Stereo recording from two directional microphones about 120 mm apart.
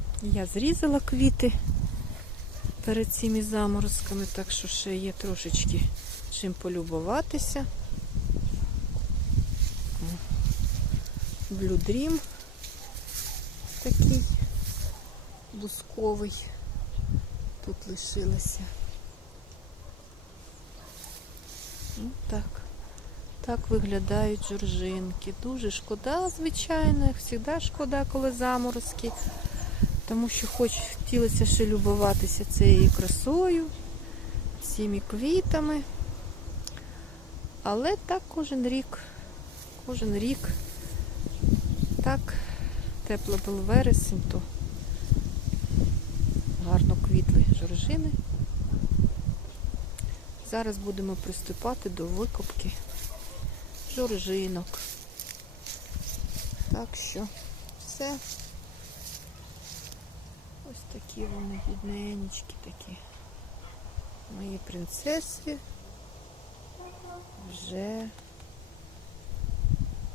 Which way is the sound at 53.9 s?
15° left (ahead or behind).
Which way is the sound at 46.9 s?
5° left (ahead or behind).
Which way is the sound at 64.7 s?
25° left (ahead or behind).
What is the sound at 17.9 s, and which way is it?
Speech, 25° left (ahead or behind).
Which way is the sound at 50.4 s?
10° left (ahead or behind).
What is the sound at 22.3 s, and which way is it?
Speech, 5° left (ahead or behind).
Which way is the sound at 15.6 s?
30° left (ahead or behind).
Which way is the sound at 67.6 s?
15° left (ahead or behind).